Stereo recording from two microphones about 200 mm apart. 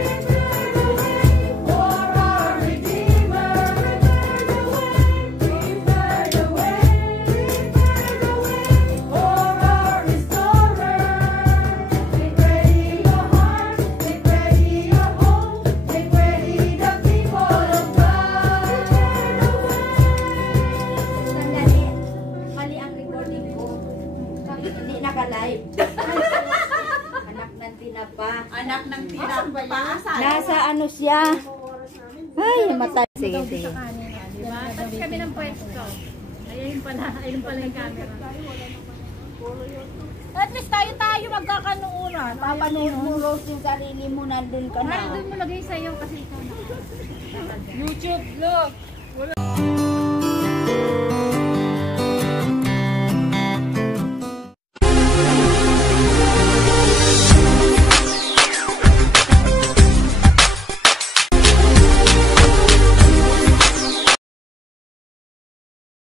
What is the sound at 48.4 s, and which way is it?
Speech, 50° right (ahead or behind).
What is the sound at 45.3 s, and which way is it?
A woman's voice, 5° left (ahead or behind).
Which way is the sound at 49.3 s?
Centre (ahead or behind).